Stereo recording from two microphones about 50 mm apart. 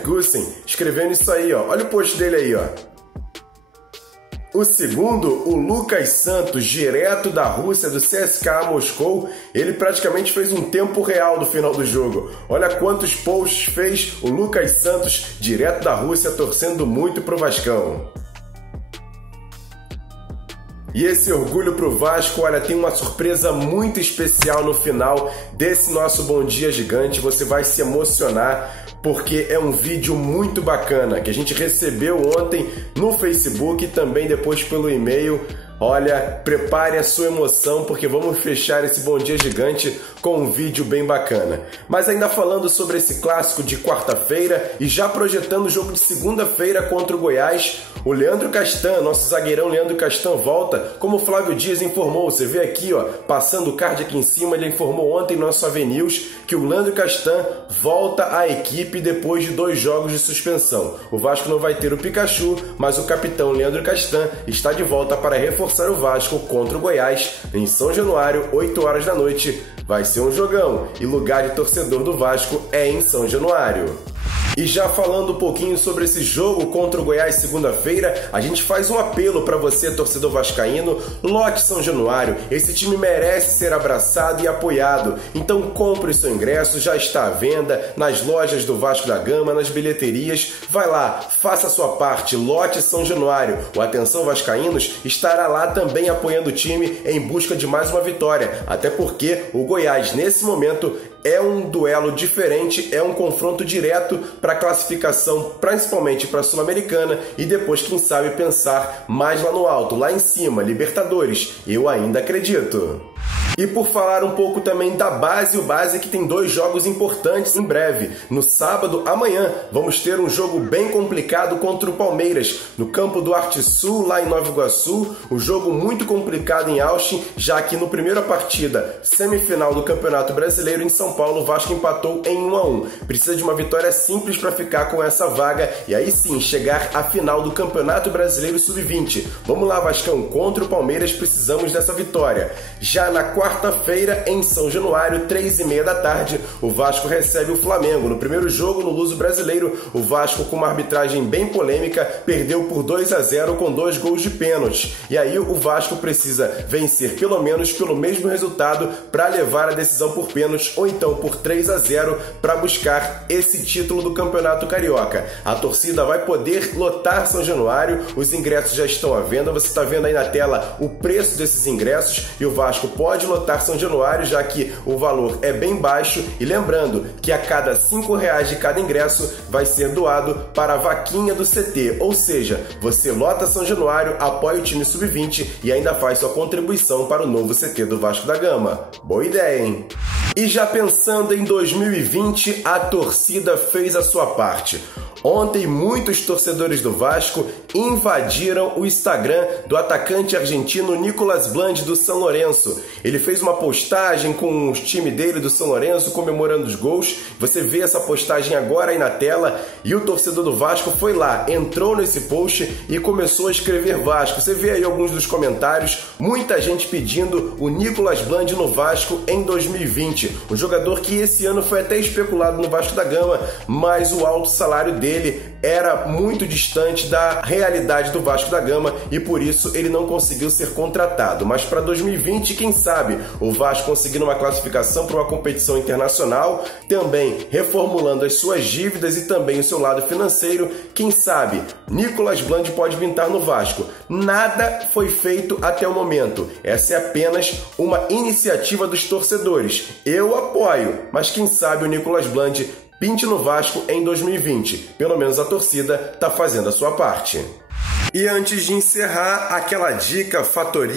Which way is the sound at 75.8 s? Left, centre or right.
Centre.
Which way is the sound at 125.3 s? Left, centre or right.
Left.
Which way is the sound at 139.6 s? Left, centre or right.
Left.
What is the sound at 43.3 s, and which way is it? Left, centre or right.
Speech, centre.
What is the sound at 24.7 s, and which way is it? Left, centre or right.
Speech, left.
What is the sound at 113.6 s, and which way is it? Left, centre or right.
Speech, left.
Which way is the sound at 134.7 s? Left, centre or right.
Centre.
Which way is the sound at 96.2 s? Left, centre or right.
Centre.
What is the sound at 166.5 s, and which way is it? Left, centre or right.
Speech, left.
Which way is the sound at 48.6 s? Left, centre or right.
Centre.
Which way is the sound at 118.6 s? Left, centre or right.
Left.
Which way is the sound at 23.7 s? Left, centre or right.
Left.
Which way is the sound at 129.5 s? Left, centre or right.
Centre.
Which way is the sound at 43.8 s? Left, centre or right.
Centre.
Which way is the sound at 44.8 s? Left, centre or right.
Left.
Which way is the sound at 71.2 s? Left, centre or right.
Left.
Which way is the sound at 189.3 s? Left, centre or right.
Centre.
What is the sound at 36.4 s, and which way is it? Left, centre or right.
Speech, left.